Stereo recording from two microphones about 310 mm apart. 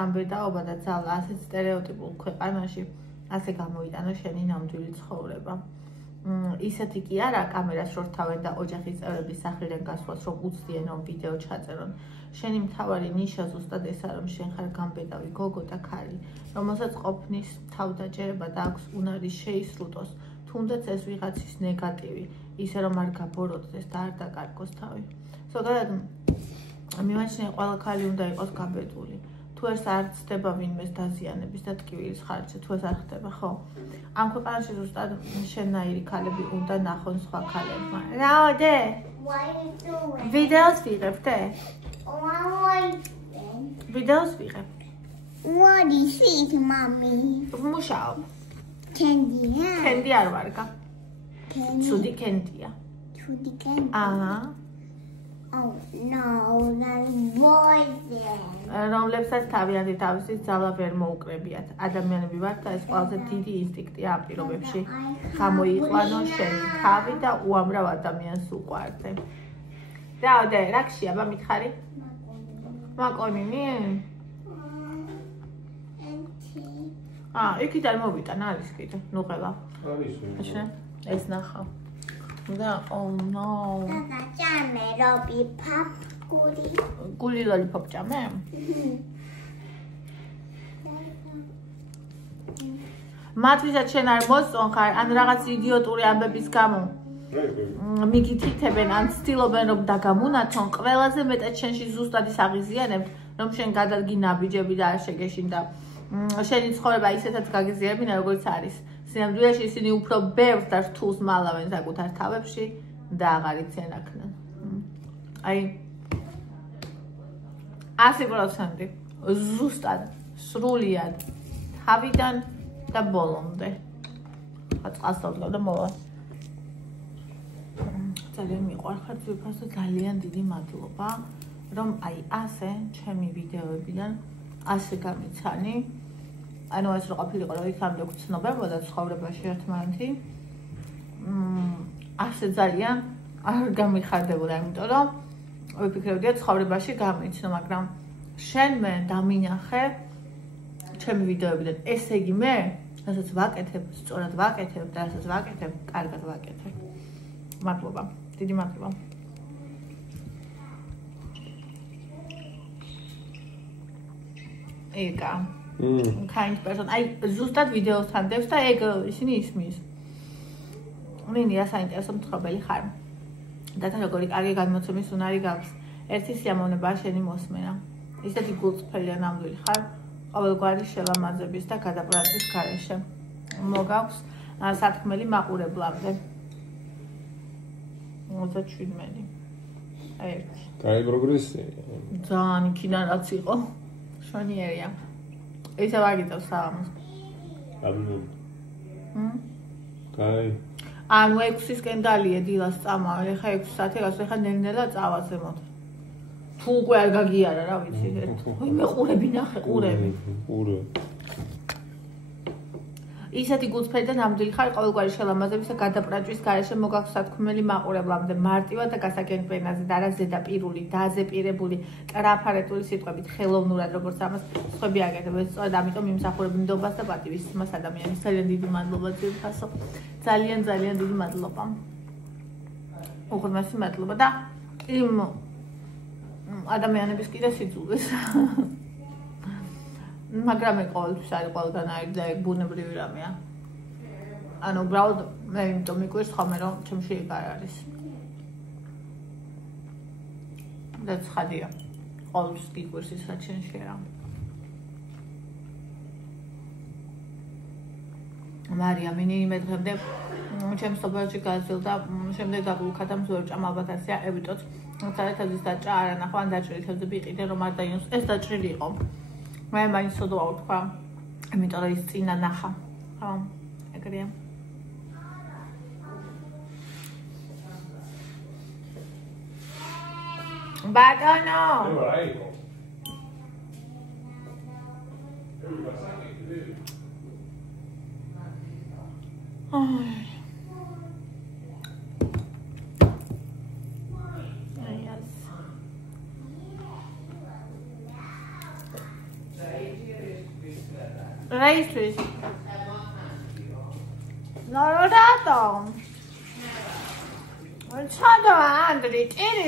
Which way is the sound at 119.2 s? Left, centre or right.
Centre.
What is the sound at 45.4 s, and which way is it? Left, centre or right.
A child's voice, left.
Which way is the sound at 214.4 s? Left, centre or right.
Centre.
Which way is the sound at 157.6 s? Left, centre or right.
Centre.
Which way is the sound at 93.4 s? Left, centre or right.
Centre.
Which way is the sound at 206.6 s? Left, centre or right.
Centre.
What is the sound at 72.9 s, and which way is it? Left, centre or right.
A woman's voice, centre.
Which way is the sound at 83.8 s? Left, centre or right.
Left.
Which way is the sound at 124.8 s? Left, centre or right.
Centre.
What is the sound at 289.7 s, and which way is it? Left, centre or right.
A woman's voice, centre.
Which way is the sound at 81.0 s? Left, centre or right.
Centre.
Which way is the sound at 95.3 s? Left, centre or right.
Centre.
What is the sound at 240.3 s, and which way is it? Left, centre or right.
Speech, centre.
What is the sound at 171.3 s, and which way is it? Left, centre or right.
A woman's voice, centre.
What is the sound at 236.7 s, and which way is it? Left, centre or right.
A woman's voice, centre.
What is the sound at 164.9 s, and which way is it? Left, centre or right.
A woman's voice, centre.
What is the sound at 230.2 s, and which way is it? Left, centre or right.
A woman's voice, centre.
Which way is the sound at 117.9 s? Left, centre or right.
Centre.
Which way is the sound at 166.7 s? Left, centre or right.
Centre.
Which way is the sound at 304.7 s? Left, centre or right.
Centre.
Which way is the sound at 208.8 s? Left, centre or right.
Centre.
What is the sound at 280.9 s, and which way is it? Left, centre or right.
A woman's voice, centre.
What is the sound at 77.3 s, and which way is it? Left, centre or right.
A woman's voice, centre.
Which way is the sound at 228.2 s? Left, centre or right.
Centre.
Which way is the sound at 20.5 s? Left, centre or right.
Centre.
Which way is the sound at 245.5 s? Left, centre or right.
Centre.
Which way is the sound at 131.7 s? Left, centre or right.
Centre.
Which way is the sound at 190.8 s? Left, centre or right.
Centre.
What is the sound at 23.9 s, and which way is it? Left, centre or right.
A woman's voice, centre.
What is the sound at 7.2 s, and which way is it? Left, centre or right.
A woman's voice, centre.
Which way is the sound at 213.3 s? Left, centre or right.
Centre.